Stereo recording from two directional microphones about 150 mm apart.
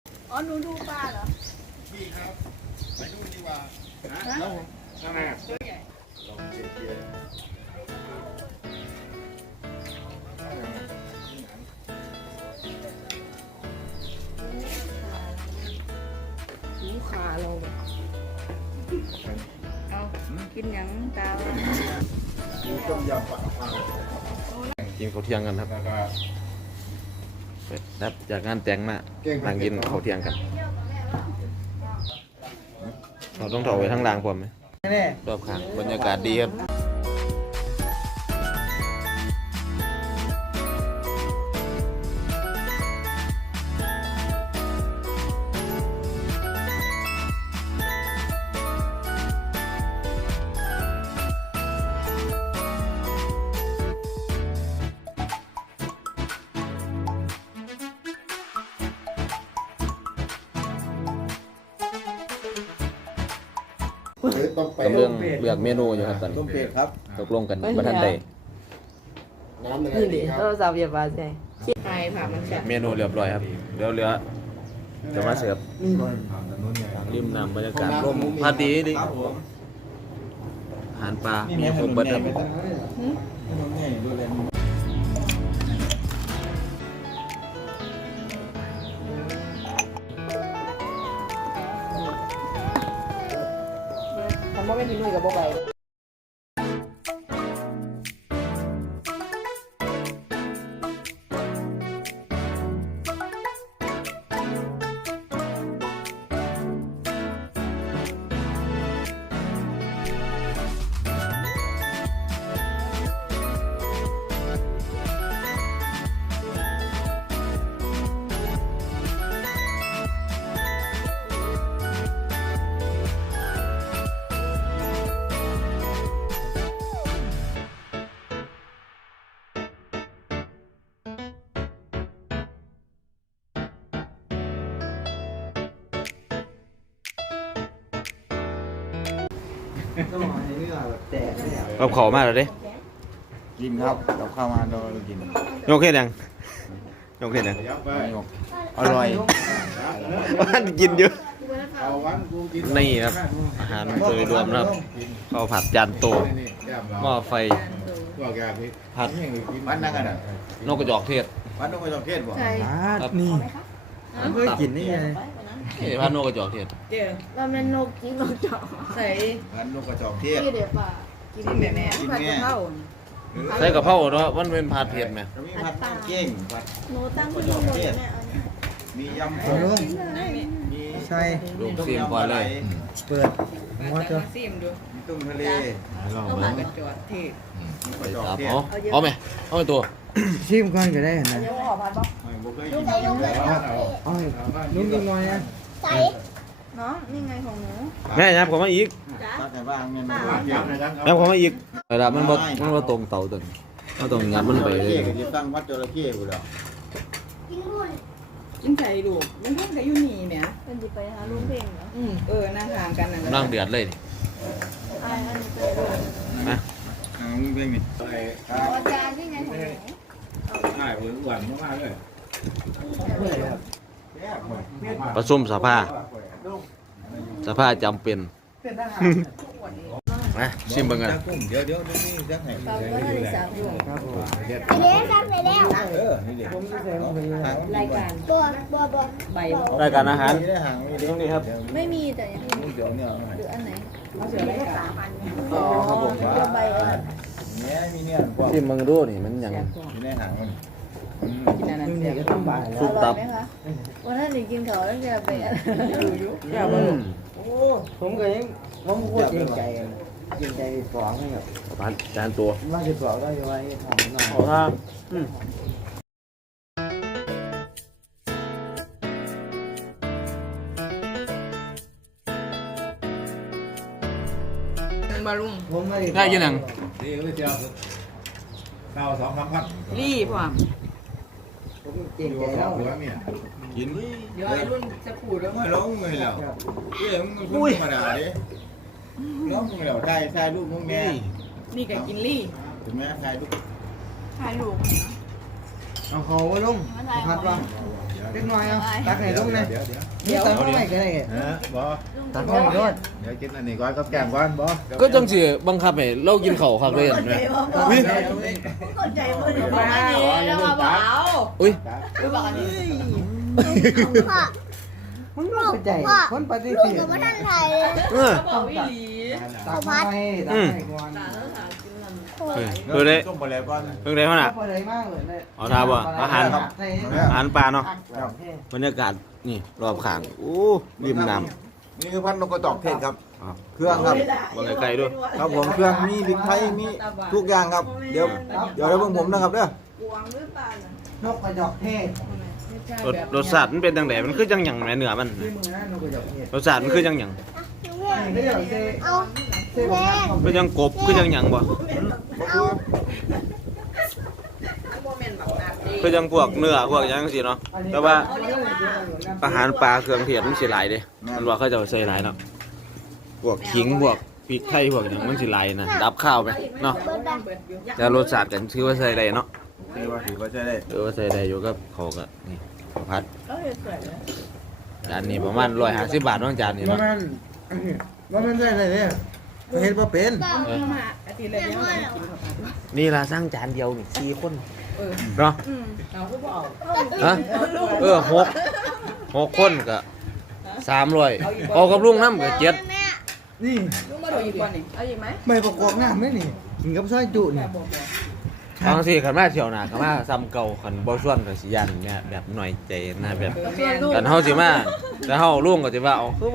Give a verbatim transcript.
อ๋อหนูดูปลาเหรอพี่ครับไปดูดีกว่าแล้วผมทำไมอ่ะตัวใหญ่ลองเชียร์หูขาเราเอากินอย่างตาต้มยำปลากินข้าวเที่ยงกันครับครับจากงานแต่งมานั่งกินข้าวเที่ยงกันเราต้องถอดไว้ทั้งรางผมไหมรอบข้างบรรยากาศดีครับกำลังเลือกเมนูอยู่ครับตอนนี้ตกลงกันมาทันใดน้ำนี่ดิเราสาวเบียร์บาใช่คิดไงผ่ามันเมนูเรียบร้อยครับเดี๋ยวเหลือจะมาเสิร์ฟริมน้ำบรรยากาศร่มพอดีดิอาหารปลามีครบเบิดครับไม่มีลุยกับโบไปกับขอมาแล้วดิกินครับกับข้าวมาโดนกินยกเห็ดยังยกเห็ดยังอร่อยมันกินเยอะนี่ครับอาหารโดยรวมครับข้าวผัดจานโตหม้อไฟผัดบ้านนั่งกันนกกระจอกเทศบ้านนกกระจอกเทศบ่นี่เพื่อกินนี่ไงนี่พันนกกระจอกเทศเดี๋ยวเราเป็นนกกินนกจอกใส่พันนกกระจอกเทศเดี๋ยวป่ะกินแม่แม่ผัดกะเพราใส่กะเพราเนาะมันเป็นผัดเผ็ดไหมมีผัดเก่งผัดหนูตั้งที่โรงเรียนมียำกุ้งมีใช่ลูกซีมก่อนเลยเปิดมอสซีมดูมีตุ้มทะเลต้องมากระจอกเทศกระจอกเทศเอาไหมเอาไปตัวซีมก่อนก็ได้นะลุงขอพัดป่ะลุงลุงลุงกินน้อยนะใส่น้องนี่ไงของหนูแม่ยับของมาอีกยับของมาอีกแต่ละมันบ่มันบ่ตรงเต่าตัวมันตรงยับมันไปเลยตั้งวัดจระเข้กูแล้วกินด้วยกินไข่ลูกมันเพิ่งจะอยู่นี่แหมเป็นดิไปหาลุงเพ่งเหรออืมเออนั่งห่างกันนั่งนั่งเดือดเลยอันนี้ไปเลยนะลุงเพ่งนี่อาจารย์นี่ไงของหนู ใช่เลยหวานมากเลยประชุมสภาสภาจำเป็นนะชิมบ้างกันเดี๋ยวเดี๋ยวนี่จะแห้งเลยครับผมเด็ดเด็ดกันไปแล้วเออนี่เด็ดรายการบัวบัวบัวใบรายการอาหารตรงนี้ครับไม่มีแต่ยังมีเดี๋ยวเนี่ยหรืออันไหนอ๋อครับผมใบเนี่ยมีเนี่ยชิมบ้างดูนี่มันยังมีในหางมันกินอันนั้นเดี๋ยวก็ต้องบาดสุดตับวันนั้นนี่กินเขาแล้วจะไปแย่บ้างโอ้ผมก็ยังผมโคตรเก่งใจเก่งใจสองให้แบบประมาณจานตัวมาจะสองได้ยังไงทำหน่อยโอ้ท่าอืมบาลุงได้ยังไงดีเลยเจ้าข้าวสองสามพันรีบว่ะผมเก่งใจแล้วกินเดี๋ยวไอ้รุ่นจะพูดแล้วไม่ร้องเลยแล้วเรื่องมันธรรมดาดิร้องเลยแล้วถ่ายถ่ายรูปมึงแม่นี่กับกินลี่ถึงแม่ถ่ายรูปถ่ายรูปเอาเขาไว้ลุงพัดว่าเล็กน้อยเอาตักให้ลุงเลยเดี๋ยวตักไม่ก็ได้ฮะบอตักห้องรถเดี๋ยวกินอันนี้ก่อนกับแกงก่อนบอก็จังสิบังคับให้เรากินข้าวคักเลยนะวิ่งเข้าใจว่าเดี๋ยวมาแล้วมาบ่าวอุ้ยอุ้ยบอกอันนี้พ่อมึงเข้าใจคนปฏิเสธลูกกับท่านไทยเออบอกวิลีตักให้ตักให้ก่อนเพิ่งได้เพิ่งได้ขนาดเอาท่าบ่อาหารอาหารปลาเนาะบรรยากาศนี่รอบข้างโอ้ริมน้ำนี่คือพันนกกระจอกเทศครับเครื่องครับบางไกลด้วยครับผมเครื่องมีพริกไทยมีทุกอย่างครับเดี๋ยวเดี๋ยวเราเพิ่งผมนะครับเด้อนกกระจอกเทศรสชาติมันเป็นจังไดมันคือจังหยังแม่เนื้อมันรสชาติมันคือจังหยังคือจังกบคือจังหยังบ่คือจังพวกเนื้อพวกยังสิเนาะแต่ว่าอาหารปลาเครื่องเทศมันสิหลายเด้มันว่าเขาจะใส่หลายเนาะพวกขิงพวกพริกไทยพวกอย่างมันสิหลายนะดับข้าวไปเนาะจะรสชาติกันถือว่าใส่ได้เนาะถือว่าถือว่าใส่ได้ถือว่าใส่ได้อยู่กับเขาก็นี่พัดจานนี้ประมาณร้อยห้าสิบบาทน้องจานนี้เนาะว่ามันใส่ได้เนี่ยเห็นว่าเป็นนี่ล่ะสร้างจานเดียวนี่สี่คนเนาะฮะเออหกหกคนก็สามร้อยเอากับลุงน้ำก็เจ็ดนี่ลุงมาดูอีกวันนี่เอาอีกไหมไม่ประกอบน้ำไม่นี่กินกับซอยจุนี่บางทีขันมาเที่ยวหนาขันมาซ้ำเก่าขันบ่ส่วนกับสิยันเนี่ยแบบหน่อยใจนะแบบกันเฮาสิมาแต่เฮาลุงก็สิว่าเอา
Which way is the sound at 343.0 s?
Centre (ahead or behind).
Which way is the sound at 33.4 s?
5° left (ahead or behind).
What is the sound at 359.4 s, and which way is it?
Speech, 15° left (ahead or behind).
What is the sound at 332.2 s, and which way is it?
A man's voice, centre (ahead or behind).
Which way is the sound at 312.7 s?
90° right.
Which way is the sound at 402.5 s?
5° right (ahead or behind).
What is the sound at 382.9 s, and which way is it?
Speech, 10° left (ahead or behind).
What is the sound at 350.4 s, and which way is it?
Speech, centre (ahead or behind).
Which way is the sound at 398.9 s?
10° right (ahead or behind).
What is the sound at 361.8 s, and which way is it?
Speech, 55° left (ahead or behind).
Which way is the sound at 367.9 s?
25° left (ahead or behind).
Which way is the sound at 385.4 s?
15° left (ahead or behind).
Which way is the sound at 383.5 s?
25° left (ahead or behind).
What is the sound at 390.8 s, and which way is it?
Speech, 10° right (ahead or behind).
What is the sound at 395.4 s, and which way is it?
Speech, 90° right.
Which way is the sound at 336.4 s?
25° left (ahead or behind).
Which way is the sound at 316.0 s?
10° right (ahead or behind).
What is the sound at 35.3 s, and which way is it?
Music, centre (ahead or behind).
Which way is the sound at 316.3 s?
25° right (ahead or behind).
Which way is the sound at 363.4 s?
60° left (ahead or behind).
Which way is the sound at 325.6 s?
5° left (ahead or behind).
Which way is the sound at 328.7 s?
35° left (ahead or behind).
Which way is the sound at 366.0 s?
35° left (ahead or behind).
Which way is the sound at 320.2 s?
Centre (ahead or behind).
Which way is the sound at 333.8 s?
25° left (ahead or behind).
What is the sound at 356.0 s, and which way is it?
Speech, centre (ahead or behind).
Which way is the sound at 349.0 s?
25° right (ahead or behind).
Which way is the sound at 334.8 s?
5° left (ahead or behind).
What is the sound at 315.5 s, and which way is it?
Children playing, 10° right (ahead or behind).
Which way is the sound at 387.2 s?
5° right (ahead or behind).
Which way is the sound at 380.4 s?
75° left (ahead or behind).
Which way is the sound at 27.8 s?
10° left (ahead or behind).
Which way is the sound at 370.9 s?
10° right (ahead or behind).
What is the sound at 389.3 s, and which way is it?
Speech, 5° left (ahead or behind).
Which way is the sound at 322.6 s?
Centre (ahead or behind).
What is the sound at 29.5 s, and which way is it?
Speech, 15° left (ahead or behind).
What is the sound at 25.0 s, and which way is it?
Speech, 5° left (ahead or behind).